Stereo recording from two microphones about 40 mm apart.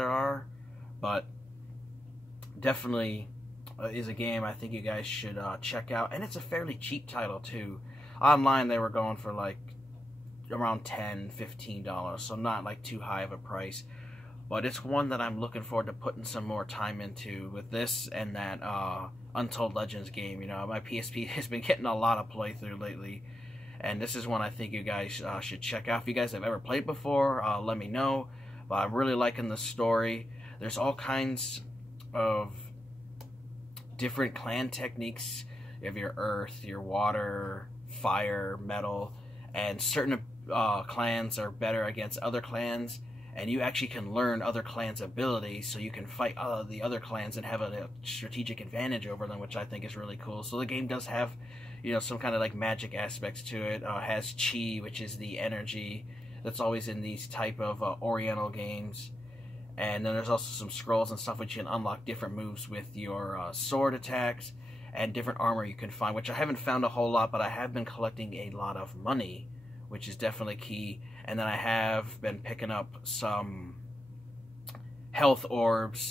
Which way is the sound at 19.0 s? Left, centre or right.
Centre.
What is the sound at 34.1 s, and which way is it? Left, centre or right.
Speech, centre.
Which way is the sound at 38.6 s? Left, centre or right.
Centre.